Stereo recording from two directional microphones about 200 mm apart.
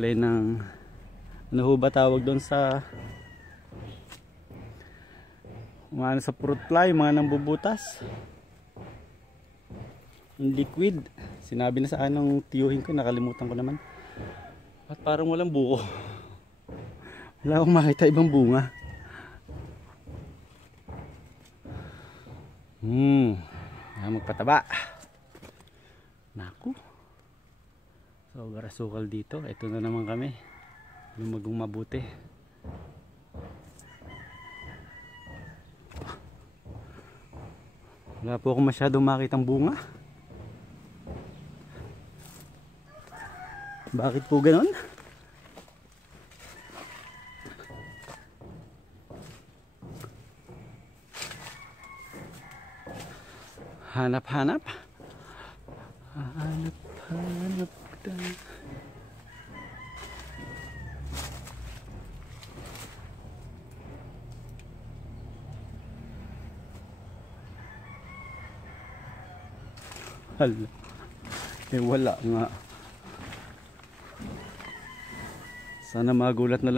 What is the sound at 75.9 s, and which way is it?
Speech, 15° left (ahead or behind).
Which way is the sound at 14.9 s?
30° left (ahead or behind).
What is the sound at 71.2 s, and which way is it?
Speech, 15° left (ahead or behind).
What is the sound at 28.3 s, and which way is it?
Speech, 10° left (ahead or behind).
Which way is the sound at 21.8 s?
20° left (ahead or behind).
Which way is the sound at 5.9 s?
15° left (ahead or behind).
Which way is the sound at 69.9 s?
10° left (ahead or behind).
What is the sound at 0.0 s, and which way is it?
Speech, 5° left (ahead or behind).